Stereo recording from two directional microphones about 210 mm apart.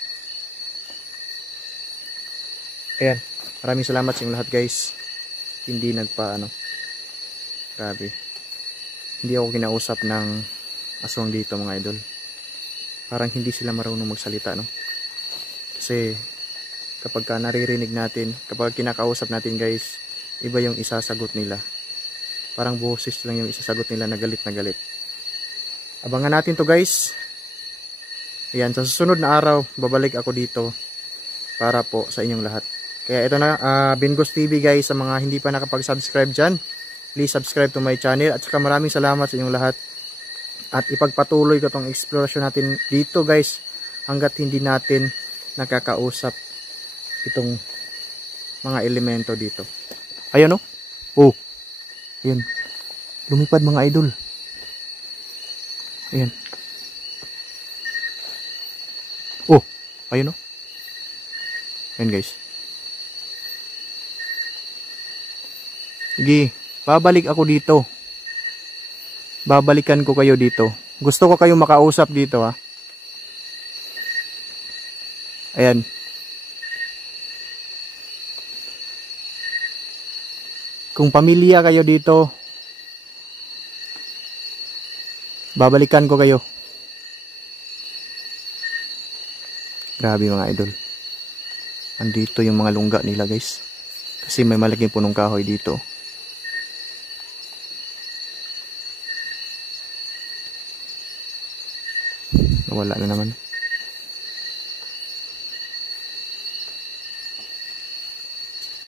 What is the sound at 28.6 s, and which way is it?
Speech, 5° right (ahead or behind).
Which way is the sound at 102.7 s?
10° right (ahead or behind).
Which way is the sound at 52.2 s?
15° right (ahead or behind).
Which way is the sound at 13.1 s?
5° right (ahead or behind).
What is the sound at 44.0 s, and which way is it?
Speech, 5° right (ahead or behind).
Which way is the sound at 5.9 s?
10° right (ahead or behind).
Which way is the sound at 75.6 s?
10° right (ahead or behind).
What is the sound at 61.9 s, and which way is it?
Speech, centre (ahead or behind).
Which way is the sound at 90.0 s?
15° right (ahead or behind).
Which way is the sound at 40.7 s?
5° right (ahead or behind).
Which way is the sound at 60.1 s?
Centre (ahead or behind).